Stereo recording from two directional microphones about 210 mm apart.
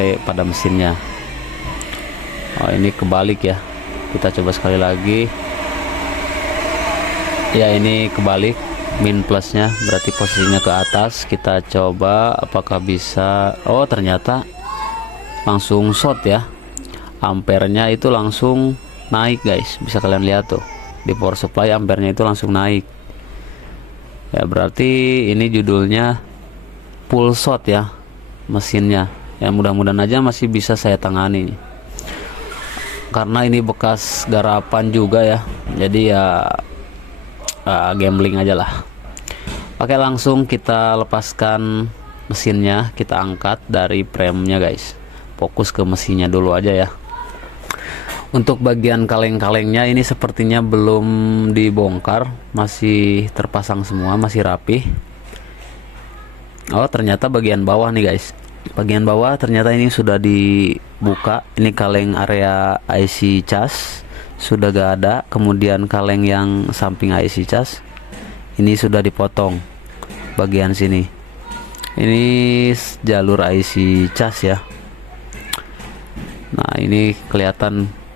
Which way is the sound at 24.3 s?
35° left (ahead or behind).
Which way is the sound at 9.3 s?
35° left (ahead or behind).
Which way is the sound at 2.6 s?
30° left (ahead or behind).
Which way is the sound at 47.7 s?
55° left (ahead or behind).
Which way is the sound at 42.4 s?
30° left (ahead or behind).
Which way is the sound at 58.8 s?
40° left (ahead or behind).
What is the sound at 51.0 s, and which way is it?
Mantra, 20° left (ahead or behind).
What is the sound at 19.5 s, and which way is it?
A man's voice, 35° left (ahead or behind).